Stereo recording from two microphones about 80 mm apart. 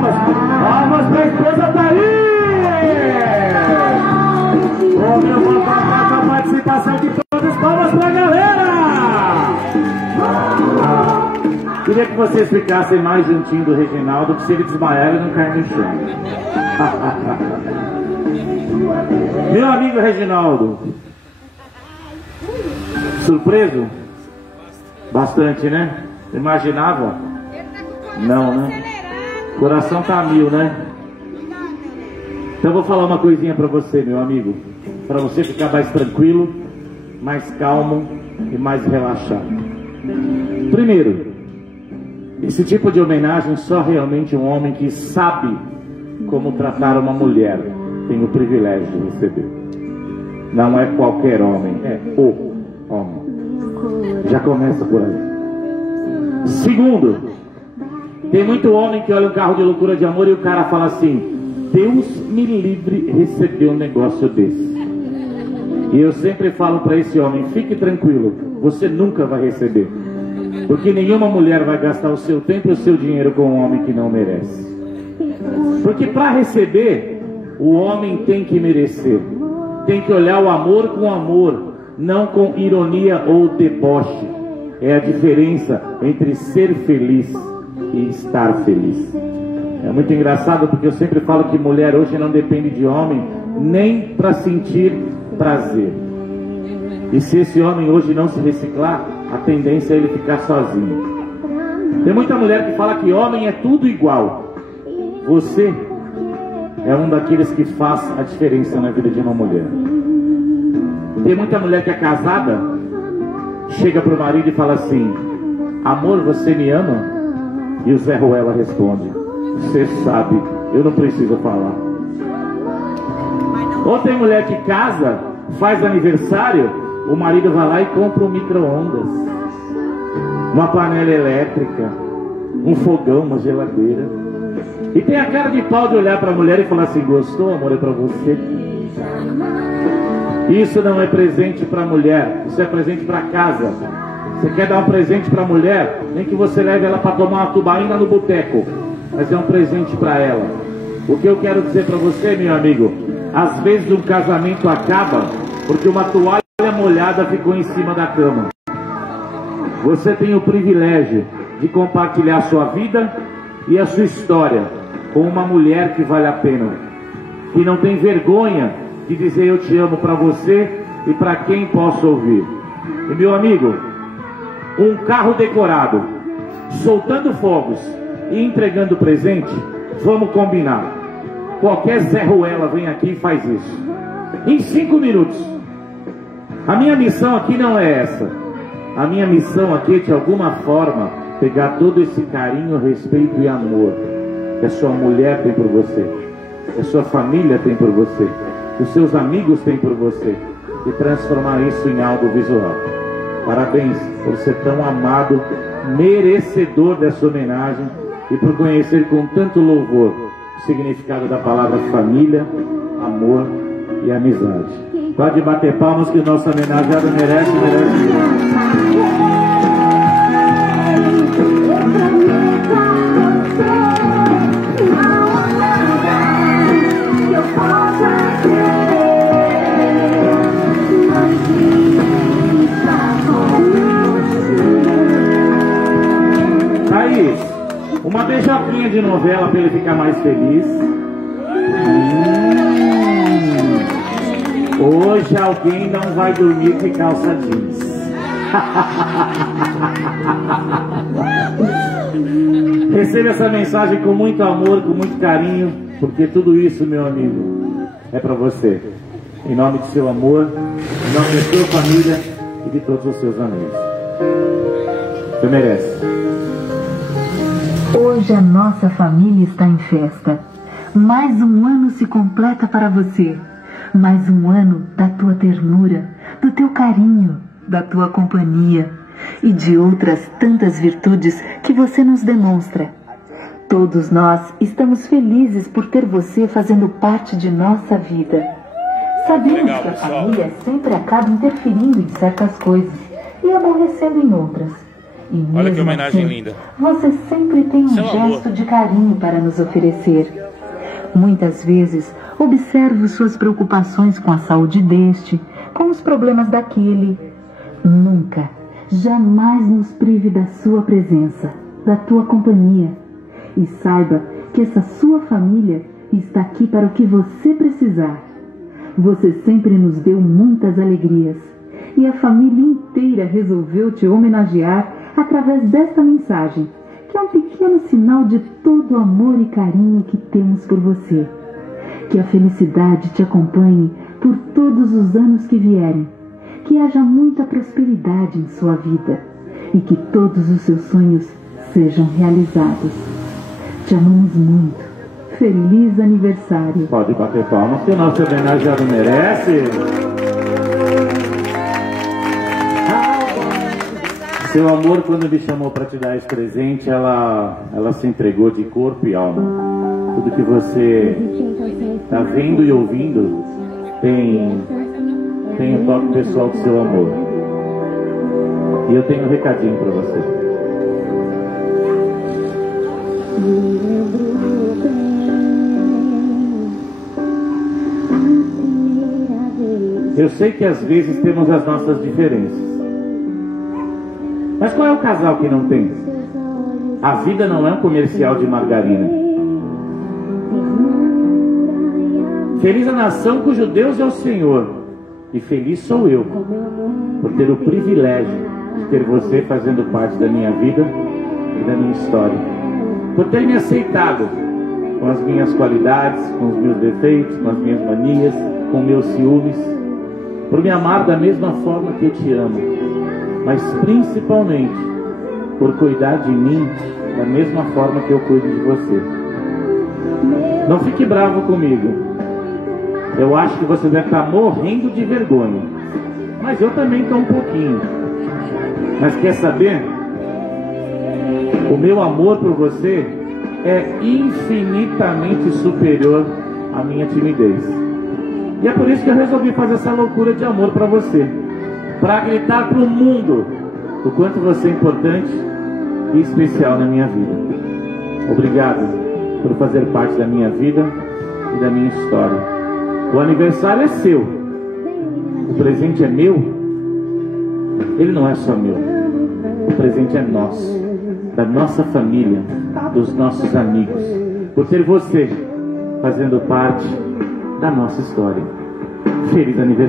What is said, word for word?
Palmas pra esposa Thaís! Ô meu papai, com a participação de todos, palmas pra galera! Queria que vocês ficassem mais juntinho do Reginaldo, que se ele desmaiar ele não cai no chão. Meu amigo Reginaldo, surpreso? Bastante, né? Imaginava? Não, né? O coração tá a mil, né? Então eu vou falar uma coisinha pra você, meu amigo, pra você ficar mais tranquilo, mais calmo e mais relaxado. Primeiro, esse tipo de homenagem só realmente um homem que sabe como tratar uma mulher tem o privilégio de receber. Não é qualquer homem, é o homem. Já começa por aí. Segundo, tem muito homem que olha um carro de loucura de amor e o cara fala assim: Deus me livre receber um negócio desse. E eu sempre falo para esse homem: fique tranquilo, você nunca vai receber. Porque nenhuma mulher vai gastar o seu tempo e o seu dinheiro com um homem que não merece. Porque para receber, o homem tem que merecer. Tem que olhar o amor com amor, não com ironia ou deboche. É a diferença entre ser feliz e estar feliz. É muito engraçado porque eu sempre falo que mulher hoje não depende de homem nem para sentir prazer. E se esse homem hoje não se reciclar, a tendência é ele ficar sozinho. Tem muita mulher que fala que homem é tudo igual. Você é um daqueles que faz a diferença na vida de uma mulher. Tem muita mulher que é casada, chega pro marido e fala assim: amor, você me ama? E o Zé Ruela responde: você sabe, eu não preciso falar. Ou tem mulher que casa, faz aniversário, o marido vai lá e compra um micro-ondas, uma panela elétrica, um fogão, uma geladeira. E tem a cara de pau de olhar para a mulher e falar assim: gostou, amor, é para você. Isso não é presente para a mulher, isso é presente para casa. Você quer dar um presente para a mulher, nem que você leve ela para tomar uma tubaína no boteco, mas é um presente para ela. O que eu quero dizer para você, meu amigo, às vezes um casamento acaba porque uma toalha molhada ficou em cima da cama. Você tem o privilégio de compartilhar a sua vida e a sua história com uma mulher que vale a pena, que não tem vergonha de dizer eu te amo para você e para quem possa ouvir. E meu amigo, um carro decorado, soltando fogos e entregando presente, vamos combinar. Qualquer Zé Ruela vem aqui e faz isso em cinco minutos. A minha missão aqui não é essa. A minha missão aqui é de alguma forma pegar todo esse carinho, respeito e amor que a sua mulher tem por você, que a sua família tem por você, que os seus amigos têm por você, e transformar isso em algo visual. Parabéns por ser tão amado, merecedor dessa homenagem e por conhecer com tanto louvor o significado da palavra família, amor e amizade. Pode bater palmas que nossa homenageada merece, merece. Thaís, Uma beijoquinha de novela pra ele ficar mais feliz. Hum, hoje alguém não vai dormir de calça jeans. Receba essa mensagem com muito amor, com muito carinho, porque tudo isso, meu amigo, é pra você. Em nome do seu amor, em nome da sua família e de todos os seus amigos. Você merece. Hoje a nossa família está em festa. Mais um ano se completa para você. Mais um ano da tua ternura, do teu carinho, da tua companhia e de outras tantas virtudes que você nos demonstra. Todos nós estamos felizes por ter você fazendo parte de nossa vida. Sabemos Legal, que a pessoal. família sempre acaba interferindo em certas coisas e aborrecendo em outras. E mesmo Olha que homenagem assim, linda. Você sempre tem um Seu gesto amor. de carinho para nos oferecer. Muitas vezes observo suas preocupações com a saúde deste, com os problemas daquele. Nunca, jamais nos prive da sua presença, da tua companhia. E saiba que essa sua família está aqui para o que você precisar. Você sempre nos deu muitas alegrias. E a família inteira resolveu te homenagear através desta mensagem, que é um pequeno sinal de todo o amor e carinho que temos por você. Que a felicidade te acompanhe por todos os anos que vierem. Que haja muita prosperidade em sua vida e que todos os seus sonhos sejam realizados. Te amamos muito. Feliz aniversário. Pode bater palmas que o nosso homenageado merece. Seu amor, quando me chamou para te dar esse presente, ela, ela se entregou de corpo e alma. Tudo que você está vendo e ouvindo tem, tem o toque pessoal do seu amor. E eu tenho um recadinho para você. Eu sei que às vezes temos as nossas diferenças. Mas qual é o casal que não tem? A vida não é um comercial de margarina. Feliz a nação cujo Deus é o Senhor. E feliz sou eu por ter o privilégio de ter você fazendo parte da minha vida e da minha história. Por ter me aceitado com as minhas qualidades, com os meus defeitos, com as minhas manias, com meus ciúmes. Por me amar da mesma forma que eu te amo. Mas principalmente por cuidar de mim da mesma forma que eu cuido de você. Não fique bravo comigo. Eu acho que você deve estar morrendo de vergonha. Mas eu também estou um pouquinho. Mas quer saber? O meu amor por você é infinitamente superior à minha timidez. E é por isso que eu resolvi fazer essa loucura de amor para você. Para gritar para o mundo o quanto você é importante e especial na minha vida. Obrigado por fazer parte da minha vida e da minha história. O aniversário é seu. O presente é meu. Ele não é só meu. O presente é nosso. Da nossa família, dos nossos amigos. Por ser você fazendo parte da nossa história. Feliz aniversário.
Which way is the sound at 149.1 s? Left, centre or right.
Right.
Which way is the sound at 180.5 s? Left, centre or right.
Right.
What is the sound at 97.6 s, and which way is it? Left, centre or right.
A man's voice, right.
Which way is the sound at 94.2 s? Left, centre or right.
Right.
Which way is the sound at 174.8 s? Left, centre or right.
Right.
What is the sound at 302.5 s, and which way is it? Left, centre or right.
A woman's voice, right.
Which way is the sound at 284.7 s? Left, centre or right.
Centre.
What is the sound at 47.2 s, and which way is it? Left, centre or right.
A man's voice, right.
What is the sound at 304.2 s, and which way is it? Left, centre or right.
A woman's voice, right.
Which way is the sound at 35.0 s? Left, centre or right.
Right.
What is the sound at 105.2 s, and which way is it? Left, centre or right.
A man's voice, right.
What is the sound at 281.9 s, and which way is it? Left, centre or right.
A woman's voice, right.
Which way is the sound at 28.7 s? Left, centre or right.
Centre.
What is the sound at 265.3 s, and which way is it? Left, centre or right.
Music, right.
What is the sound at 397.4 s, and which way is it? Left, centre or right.
A man's voice, right.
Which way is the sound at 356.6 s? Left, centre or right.
Right.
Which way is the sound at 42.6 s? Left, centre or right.
Centre.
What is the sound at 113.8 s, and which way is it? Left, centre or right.
A man's voice, right.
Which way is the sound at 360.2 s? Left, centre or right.
Right.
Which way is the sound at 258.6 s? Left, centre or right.
Right.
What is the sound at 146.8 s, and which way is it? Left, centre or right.
A man's voice, right.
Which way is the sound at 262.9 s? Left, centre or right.
Right.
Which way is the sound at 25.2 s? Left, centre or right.
Right.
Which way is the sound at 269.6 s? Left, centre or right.
Right.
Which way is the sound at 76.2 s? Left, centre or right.
Right.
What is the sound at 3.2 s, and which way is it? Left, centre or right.
Music, right.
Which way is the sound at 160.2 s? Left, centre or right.
Right.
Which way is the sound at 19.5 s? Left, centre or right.
Right.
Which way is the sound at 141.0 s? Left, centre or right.
Right.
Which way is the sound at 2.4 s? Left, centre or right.
Right.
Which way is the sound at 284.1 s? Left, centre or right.
Right.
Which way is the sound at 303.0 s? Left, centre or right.
Right.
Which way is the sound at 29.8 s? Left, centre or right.
Centre.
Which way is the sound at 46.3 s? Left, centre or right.
Right.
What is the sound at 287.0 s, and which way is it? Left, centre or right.
A woman's voice, left.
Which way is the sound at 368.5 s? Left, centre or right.
Right.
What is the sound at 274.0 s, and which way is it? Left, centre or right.
A woman's voice, right.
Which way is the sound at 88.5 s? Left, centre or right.
Right.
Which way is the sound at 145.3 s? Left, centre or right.
Right.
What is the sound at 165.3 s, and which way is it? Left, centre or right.
A man's voice, right.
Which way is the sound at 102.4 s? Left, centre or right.
Right.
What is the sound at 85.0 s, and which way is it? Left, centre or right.
A man's voice, right.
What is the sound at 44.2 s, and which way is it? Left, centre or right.
A man's voice, centre.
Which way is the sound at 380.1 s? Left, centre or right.
Right.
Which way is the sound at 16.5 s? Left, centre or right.
Centre.